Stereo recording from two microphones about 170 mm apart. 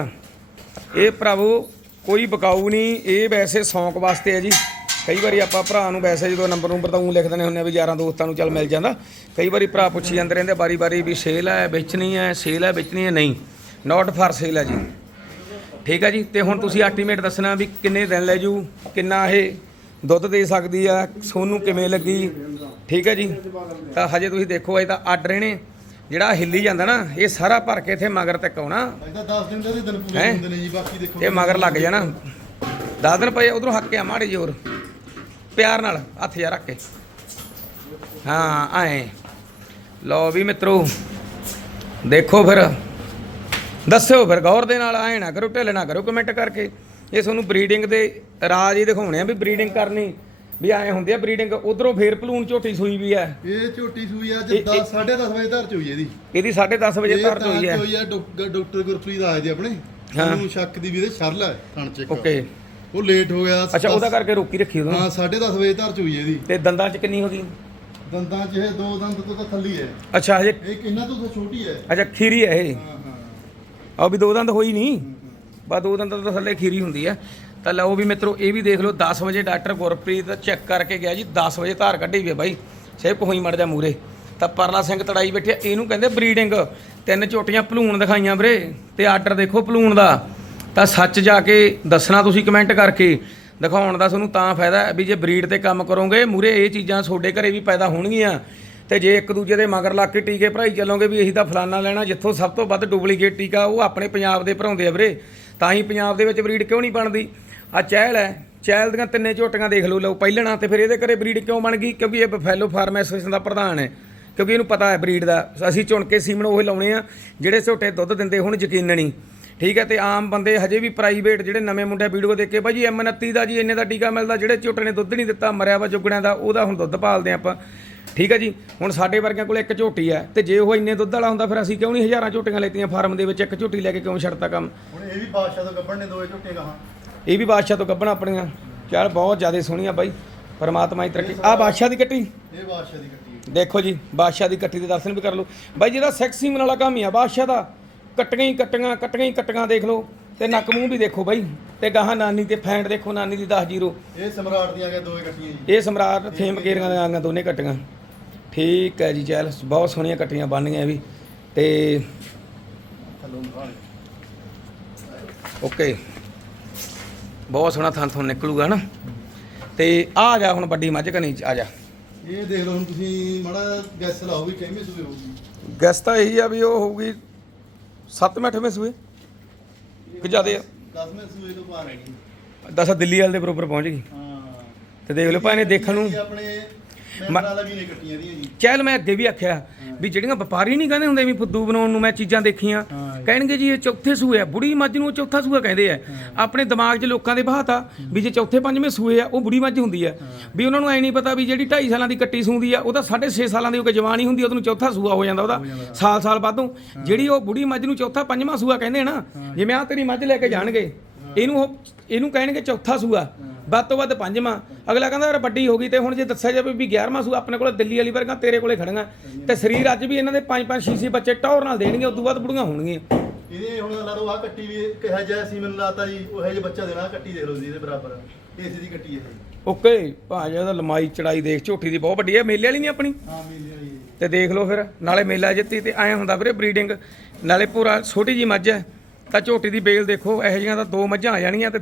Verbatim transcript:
ਇਹ ਭਰਾਵੋ ਕੋਈ ਬਕਾਊ ਨਹੀਂ, ਇਹ ਵੈਸੇ ਸ਼ੌਂਕ ਵਾਸਤੇ ਹੈ ਜੀ। ਕਈ ਵਾਰੀ ਆਪਾਂ ਭਰਾ ਨੂੰ ਵੈਸੇ ਜਦੋਂ ਨੰਬਰ ਨੰਬਰ ਤਾਂ ਉਹ ਲਿਖ ਦਿੰਦੇ ਹੁੰਦੇ ਵੀ ਯਾਰਾਂ ਦੋਸਤਾਂ ਨੂੰ ਚੱਲ ਮਿਲ ਜਾਂਦਾ। ਕਈ ਵਾਰੀ ਭਰਾ ਪੁੱਛੀ ਜਾਂਦੇ ਰਹਿੰਦੇ ਵਾਰੀ ਵਾਰੀ ਵੀ ਸੇਲ ਹੈ ਵੇਚਣੀ ਹੈ, ਸੇਲ ਹੈ ਵੇਚਣੀ ਹੈ। ਨਹੀਂ, ਨੋਟ ਫਾਰ ਸੇਲ ਹੈ ਜੀ, ਠੀਕ ਹੈ ਜੀ। ਅਤੇ ਹੁਣ ਤੁਸੀਂ ਐਸਟੀਮੇਟ ਦੱਸਣਾ ਵੀ ਕਿੰਨੇ ਦਿਨ ਲੈ ਜੂ, ਕਿੰਨਾ ਇਹ ਦੁੱਧ ਦੇ ਸਕਦੀ ਆ, ਸੋਨੂੰ ਕਿਵੇਂ ਲੱਗੀ, ਠੀਕ ਹੈ ਜੀ। ਤਾਂ ਹਜੇ ਤੁਸੀਂ ਦੇਖੋ ਅਜੇ ਤਾਂ ਆਰਡਰ ਇਹਨੇ ਜਿਹੜਾ ਹਿੱਲੀ ਜਾਂਦਾ ਨਾ, ਇਹ ਸਾਰਾ ਭਰ ਕੇ ਇੱਥੇ ਮਗਰ ਤੱਕ ਆਉਣਾ ਹੈ, ਇਹ ਮਗਰ ਲੱਗ ਜਾਣਾ। ਦਸ ਦਿਨ ਪਏ ਉਧਰੋਂ ਹੱਕ ਆ ਮਾੜੇ ਜੀ, ਹੋਰ ਪਿਆਰ ਨਾਲ ਹੱਥ ਜਾ ਰੱਖ ਕੇ, ਹਾਂ ਆਏ। ਲਓ ਵੀ ਮਿੱਤਰੋ ਦੇਖੋ, ਫਿਰ ਦੱਸਿਓ, ਫਿਰ ਗੌਰ ਦੇ ਨਾਲ ਆਏ ਨਾ ਕਰੋ, ਢਿੱਲ ਨਾ ਕਰੋ ਕਮੈਂਟ ਕਰਕੇ। ਇਹ ਤੁਹਾਨੂੰ ਬਰੀਡਿੰਗ ਦੇ ਰਾਜ ਹੀ ਦਿਖਾਉਣੇ ਆ ਵੀ ਬਰੀਡਿੰਗ ਕਰਨੀ ਵੀ ਐਂ ਹੁੰਦੀ ਆ ਬਰੀਡਿੰਗ। ਉਧਰੋਂ ਫੇਰ ਭਲੂਣ ਝੋਟੀ ਸੂਈ ਵੀ ਹੈ, ਇਹ ਝੋਟੀ ਸੂਈ ਆ ਦਸ ਸਾਢੇ ਦਸ ਵਜੇ ਧਾਰ ਚੋਈ ਇਹਦੀ ਇਹਦੀ ਸਾਢੇ ਦਸ ਵਜੇ ਧਾਰ ਚੋਈ ਹੈ। ਡਾਕਟਰ ਗੁਰਪ੍ਰੀਤ ਆਏ ਜੀ ਆਪਣੇ, ਹਾਂ ਸ਼ੱਕ ਦੀ ਵੀ ਇਹਦੇ ਸ਼ਰਲ ਹੈ ਥਣ ਚ, ਓਕੇ ਉਹ ਲੇਟ ਹੋ ਗਿਆ, ਅੱਛਾ ਉਹਦਾ ਕਰਕੇ ਰੋਕੀ ਰੱਖੀ ਉਹਦਾ। ਹਾਂ ਸਾਢੇ ਦਸ ਵਜੇ ਧਾਰ ਚੋਈ ਇਹਦੀ। ਤੇ ਦੰਦਾਂ ਚ ਕਿੰਨੀ ਹੋ ਗਈ? ਦੰਦਾਂ ਚ ਇਹ ਦੋ ਦੰਦ ਤੋਂ ਤਾਂ ਥੱਲੀ ਹੈ। ਅੱਛਾ ਹਜੇ ਇੱਕ ਇਹਨਾਂ ਤੋਂ ਛੋਟੀ ਹੈ। ਅੱਛਾ ਖੀਰੀ ਹੈ ਇਹ, ਹਾਂ ਹਾਂ ਆ ਵੀ ਦੋ ਦੰਦ ਹੋਈ ਨਹੀਂ, ਬਸ ਦੋ ਦੰਦ ਤੋਂ ਥੱਲੇ ਖੀਰੀ ਹੁੰਦੀ ਹੈ। ਤਾਂ ਲਓ ਵੀ ਮਿੱਤਰੋ ਇਹ ਵੀ ਦੇਖ ਲਓ, ਦਸ ਵਜੇ ਡਾਕਟਰ ਗੁਰਪ੍ਰੀਤ ਚੈੱਕ ਕਰਕੇ ਗਿਆ ਜੀ, ਦਸ ਵਜੇ ਧਾਰ ਕੱਢੀ ਵੀ ਬਾਈ ਸਿਹਪ ਹੋਈ ਮੜ ਜਾ ਮੂਰੇ। ਤਾਂ ਪਰਲਾ ਸਿੰਘ ਤੜਾਈ ਬੈਠਿਆ, ਇਹਨੂੰ ਕਹਿੰਦੇ ਬਰੀਡਿੰਗ। ਤਿੰਨ ਝੋਟੀਆਂ ਭਲੂਣ ਦਿਖਾਈਆਂ ਵੀਰੇ, ਤੇ ਆਰਡਰ ਦੇਖੋ ਭਲੂਣ ਦਾ। ਤਾਂ ਸੱਚ ਜਾ ਕੇ ਦੱਸਣਾ ਤੁਸੀਂ ਕਮੈਂਟ ਕਰਕੇ, ਦਿਖਾਉਣ ਦਾ ਤੁਹਾਨੂੰ ਤਾਂ ਫਾਇਦਾ ਵੀ ਜੇ ਬਰੀਡ 'ਤੇ ਕੰਮ ਕਰੋਗੇ ਮੂਰੇ ਇਹ ਚੀਜ਼ਾਂ ਤੁਹਾਡੇ ਘਰੇ ਵੀ ਪੈਦਾ ਹੋਣਗੀਆਂ। ਤੇ ਜੇ ਇੱਕ ਦੂਜੇ ਦੇ ਮਗਰ ਲੱਗ ਕੇ ਟੀਕੇ ਭਰਾਈ ਚੱਲੋਗੇ ਵੀ ਇਹੀ ਤਾਂ ਫਲਾਨਾ ਲੈਣਾ, ਜਿੱਥੋਂ ਸਭ ਤੋਂ ਵੱਧ ਡੁਪਲੀਕੇਟ ਟੀਕਾ ਉਹ ਆਪਣੇ ਪੰਜਾਬ ਦੇ ਭਰਾਉਂਦੇ ਆ ਵੀਰੇ। ਤਾਂ ਹੀ ਪੰਜਾਬ ਦੇ ਵਿੱਚ ਬਰੀਡ ਕਿਉਂ ਨਹੀਂ ਬਣਦੀ। ਆ ਚਹਿਲ ਹੈ, ਚਹਿਲ ਦੀਆਂ ਤਿੰਨੇ ਝੋਟੀਆਂ ਦੇਖ ਲਓ ਲਓ ਪਹਿਲਣਾ, ਤੇ ਫਿਰ ਇਹਦੇ ਘਰੇ ਬਰੀਡ ਕਿਉਂ ਬਣ ਗਈ? ਕਿਉਂਕਿ ਇਹ ਬਫੈਲੋ ਫਾਰਮ ਐਸੋਸੀਏਸ਼ਨ ਦਾ ਪ੍ਰਧਾਨ ਹੈ, ਕਿਉਂਕਿ ਇਹਨੂੰ ਪਤਾ ਹੈ ਬਰੀਡ ਦਾ। ਅਸੀਂ ਚੁਣ ਕੇ ਸੀਮਨ ਉਹ ਲਾਉਣੇ ਆ ਜਿਹੜੇ ਝੋਟੇ ਦੁੱਧ ਦਿੰਦੇ ਹੁਣ ਯਕੀਨਣੀ, ਠੀਕ ਹੈ। ਤੇ ਆਮ ਬੰਦੇ ਹਜੇ ਵੀ ਪ੍ਰਾਈਵੇਟ ਜਿਹੜੇ ਨਵੇਂ ਮੁੰਡੇ ਵੀਡੀਓ ਦੇਖ ਕੇ ਭਾਅ ਜੀ ਐਮ ਉਨੱਤੀ ਦਾ ਜੀ ਇੰਨੇ ਦਾ ਟੀਕਾ ਮਿਲਦਾ, ਜਿਹੜੇ ਝੋਟੇ ਨੇ ਦੁੱਧ ਨਹੀਂ ਦਿੱਤਾ ਮਰਿਆ ਵਾ ਜੁਗੜਿਆਂ ਦਾ, ਉਹਦਾ ਹੁਣ ਦੁੱਧ ਪਾਲਦੇ ਆਪਾਂ, ਠੀਕ ਹੈ ਜੀ। ਹੁਣ ਸਾਡੇ ਵਰਗਿਆਂ ਕੋਲ ਇੱਕ ਝੋਟੀ ਹੈ, ਤੇ ਜੇ ਉਹ ਇੰਨੇ ਦੁੱਧ ਵਾਲਾ ਹੁੰਦਾ ਫਿਰ ਅਸੀਂ ਕਿਉਂ ਨਹੀਂ ਹਜ਼ਾਰਾਂ ਝੋਟੀਆਂ ਲੈਤੀਆਂ ਫਾਰਮ ਦੇ ਵਿੱਚ, ਇੱਕ ਝੋਟੀ ਲੈ ਕੇ ਕਿਉਂ ਛੱਡਤਾ ਕੰਮ। ਹੁਣ ਇਹ ਵੀ ਬਾਦਸ਼ਾਹ ਤੋਂ ਗੱਭਣ ਨੇ ਦੋਏ ਝੋਟੀਆਂ ਕਹਾਂ, ਇਹ ਵੀ ਬਾਦਸ਼ਾਹ ਤੋਂ ਗੱਭਣ ਆਪਣੀਆਂ, ਚੱਲ ਬਹੁਤ ਜ਼ਿਆਦਾ ਸੋਹਣੀਆਂ ਬਾਈ, ਪਰਮਾਤਮਾ ਦੀ ਤਰੱਕੀ। ਆਹ ਬਾਦਸ਼ਾਹ ਦੀ ਕੱਟੀ, ਇਹ ਬਾਦਸ਼ਾਹ ਦੀ ਕੱਟੀ ਦੇਖੋ ਜੀ, ਬਾਦਸ਼ਾਹ ਦੀ ਕੱਟੀ ਦੇ ਦਰਸ਼ਨ ਵੀ ਕਰ ਲਓ ਬਾਈ। ਜਿਹੜਾ ਸੈਕਸੀਮਨ ਵਾਲਾ ਕੰਮ ਹੀ ਆ ਬਾਦਸ਼ਾਹ ਦਾ, ਕੱਟੀਆਂ ਹੀ ਕੱਟੀਆਂ ਕੱਟੀਆਂ ਹੀ ਕੱਟੀਆਂ ਦੇਖ ਲਓ, ਤੇ ਨੱਕ ਮੂੰਹ ਵੀ ਦੇਖੋ ਬਾਈ, ਤੇ ਗਾਹਾਂ ਨਾਨੀ ਤੇ ਫੈਂਟ ਦੇਖੋ, ਨਾਨੀ ਦੀ ਦਸ ਜੀਰੋ। ਇਹ ਸਮਰਾਟ ਦੀਆਂ ਆ ਗਈਆਂ ਦੋਏ ਕੱਟੀਆਂ ਜੀ, ਇਹ ਸਮਰਾਟ ਫੇਮ ਕੇਰੀਆਂ ਦੀਆਂ ਆ ਗਈਆਂ ਦੋਨੇ ਕੱਟੀਆਂ, ਠੀਕ ਹੈ ਜੀ। ਚੱਲ ਬਹੁਤ ਸੋਹਣੀਆਂ ਕੱਟੀਆਂ ਬਣ ਗਈਆਂ ਵੀ, ਤੇ ਓਕੇ ਬਹੁਤ ਸੋਹਣਾ ਥਣ ਥਣ ਨਿਕਲੂਗਾ ਨਾ। ਤੇ ਆ ਜਾ ਹੁਣ ਵੱਡੀ ਮੱਝ ਕਨੀ ਆ ਜਾ, ਇਹ ਦੇਖ ਲਓ ਹੁਣ ਤੁਸੀਂ ਮਾੜਾ ਗੈਸ ਲਾਓ ਵੀ ਕਿੰਨੇ ਸੂਏ ਹੋਊਗੀ। ਗੈਸ ਤਾਂ ਇਹੀ ਆ ਵੀ ਉਹ ਹੋਊਗੀ ਸੱਤਵੇਂ ਅੱਠਵੇਂ ਸੂਏ ਕਿ ਜ਼ਿਆਦੇ ਆ, ਦਸਵੇਂ ਸੂਏ ਤੋਂ ਪਾਰ ਹੈਗੀ, ਦਸ ਦਿੱਲੀ ਵਾਲੇ ਦੇ ਬਰੋਬਰ ਪਹੁੰਚ ਗਈ। ਹਾਂ ਤੇ ਦੇਖ ਲਓ ਭਾਵੇਂ ਦੇਖਣ ਨੂੰ ਆਪਣੇ ਚਹਿਲ ਮੈਂ ਅੱਗੇ ਵੀ ਆਖਿਆ ਵੀ ਜਿਹੜੀਆਂ ਵਪਾਰੀ ਨਹੀਂ ਕਹਿੰਦੇ ਹੁੰਦੇ ਵੀ ਫੁੱਦੂ ਬਣਾਉਣ ਨੂੰ, ਮੈਂ ਚੀਜ਼ਾਂ ਦੇਖੀਆਂ ਕਹਿਣਗੇ ਜੀ ਇਹ ਚੌਥੇ ਸੂਏ ਆ, ਬੁੜੀ ਮੱਝ ਨੂੰ ਚੌਥਾ ਸੂਆ ਕਹਿੰਦੇ ਆ। ਆਪਣੇ ਦਿਮਾਗ 'ਚ ਲੋਕਾਂ ਦੇ ਬਹਾਤਾ ਵੀ ਜੇ ਚੌਥੇ ਪੰਜਵੇਂ ਸੂਏ ਆ ਉਹ ਬੁੜੀ ਮੱਝ ਹੁੰਦੀ ਆ, ਵੀ ਉਹਨਾਂ ਨੂੰ ਐ ਨਹੀਂ ਪਤਾ ਵੀ ਜਿਹੜੀ ਢਾਈ ਸਾਲਾਂ ਦੀ ਕੱਟੀ ਸੂੰਦੀ ਆ ਉਹ ਤਾਂ ਸਾਢੇ ਛੇ ਸਾਲਾਂ ਦੀ ਹੋ ਕੇ ਜਵਾਨ ਹੀ ਹੁੰਦੀ, ਉਹਨੂੰ ਚੌਥਾ ਸੂਆ ਹੋ ਜਾਂਦਾ ਉਹਦਾ ਸਾਲ ਸਾਲ ਬਾਅਦੋਂ। ਜਿਹੜੀ ਉਹ ਬੁੜੀ ਮੱਝ ਨੂੰ ਚੌਥਾ ਪੰਜਵਾਂ ਸੂਆ ਕਹਿੰਦੇ ਨਾ, ਜਿਵੇਂ ਆਹ ਤੇਰੀ ਮੱਝ ਲੈ ਕੇ ਜਾਣਗੇ ਇਹਨੂੰ ਉਹ ਇਹਨੂੰ ਕਹਿਣਗੇ ਚੌਥਾ ਸੂਆ, ਵੱਧ ਤੋਂ ਵੱਧ ਪੰਜਵਾਂ। ਅਗਲਾ ਕਹਿੰਦਾ ਯਾਰ ਵੱਡੀ ਹੋ ਗਈ, ਤੇ ਹੁਣ ਜੇ ਦੱਸਿਆ ਜਾਵੇ ਵੀ ਗਿਆਰਵਾਂ ਸੂਆ ਆਪਣੇ ਕੋਲ ਦਿੱਲੀ ਵਾਲੀ ਵਰਗਾ ਤੇਰੇ ਕੋਲੇ ਖੜੀਆਂ, ਤੇ ਸਰੀਰ ਅੱਜ ਵੀ ਇਹਨਾਂ ਦੇ ਪੰਜ ਪੰਜ ਛੇ ਛੇ ਬੱਚੇ ਟੌਰ ਨਾਲ ਦੇਣਗੇ, ਉਦੋਂ ਬਾਅਦ ਬੁੜੀਆਂ ਹੋਣਗੀਆਂ। ਇਹਦੇ ਹੁਣ ਲਾ ਲਓ ਆਹ ਕੱਟੀ ਵੀ ਕਿਹਾ ਜਾਏ ਸੀਮਨ ਲਾਤਾ ਜੀ, ਉਹ ਜਿਹੇ ਬੱਚਾ ਦੇਣਾ, ਕੱਟੀ ਦੇਖ ਲਓ ਜੀ ਇਹਦੇ ਬਰਾਬਰ ਏਸੀ ਦੀ ਕੱਟੀ ਹੈ। ਓਕੇ ਭਾਜੀ ਉਹਦਾ ਲੰਮਾਈ ਚੜਾਈ ਦੇਖ ਝੋਟੀ ਦੀ ਬਹੁਤ ਵੱਡੀ ਹੈ, ਮੇਲੇ ਵਾਲੀ ਨਹੀਂ ਆਪਣੀ। ਹਾਂ ਮੇਲੇ ਵਾਲੀ। ਤੇ ਦੇਖ ਲਓ ਫਿਰ ਨਾਲੇ ਮੇਲਾ ਜਿੱਤੀ, ਤੇ ਐਂ ਹੁੰਦਾ ਵੀਰੇ ਬਰੀਡਿੰਗ, ਨਾਲੇ ਪੂਰਾ ਛੋਟੀ ਜੀ ਮੱਝ ਹੈ। ਤਾਂ ਝੋਟੀ ਦੀ ਬੇਲ ਦੇਖੋ, ਇਹੋ ਜਿਹੀਆਂ ਤਾਂ ਦੋ ਮੱਝਾਂ ਆ ਜਾਣੀਆਂ। ਤੇ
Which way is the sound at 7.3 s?
Centre (ahead or behind).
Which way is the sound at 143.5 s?
Centre (ahead or behind).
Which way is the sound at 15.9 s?
5° left (ahead or behind).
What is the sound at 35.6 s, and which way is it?
A man's voice, 5° left (ahead or behind).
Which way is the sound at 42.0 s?
Centre (ahead or behind).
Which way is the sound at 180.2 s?
5° left (ahead or behind).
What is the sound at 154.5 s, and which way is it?
A man's voice, 35° left (ahead or behind).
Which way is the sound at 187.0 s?
10° left (ahead or behind).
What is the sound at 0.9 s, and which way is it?
A man's voice, 10° left (ahead or behind).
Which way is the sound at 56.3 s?
5° left (ahead or behind).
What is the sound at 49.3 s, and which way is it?
A man's voice, 10° right (ahead or behind).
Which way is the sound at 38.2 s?
Centre (ahead or behind).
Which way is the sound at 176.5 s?
15° left (ahead or behind).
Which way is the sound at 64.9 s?
75° left (ahead or behind).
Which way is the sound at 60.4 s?
90° left.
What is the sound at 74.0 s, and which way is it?
A man's voice, 10° left (ahead or behind).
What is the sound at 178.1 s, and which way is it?
A man's voice, 5° left (ahead or behind).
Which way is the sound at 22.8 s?
5° left (ahead or behind).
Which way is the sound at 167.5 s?
Centre (ahead or behind).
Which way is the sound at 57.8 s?
80° left.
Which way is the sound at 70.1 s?
5° left (ahead or behind).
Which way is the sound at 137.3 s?
Centre (ahead or behind).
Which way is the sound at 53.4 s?
90° left.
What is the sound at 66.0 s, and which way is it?
Speech, 90° left.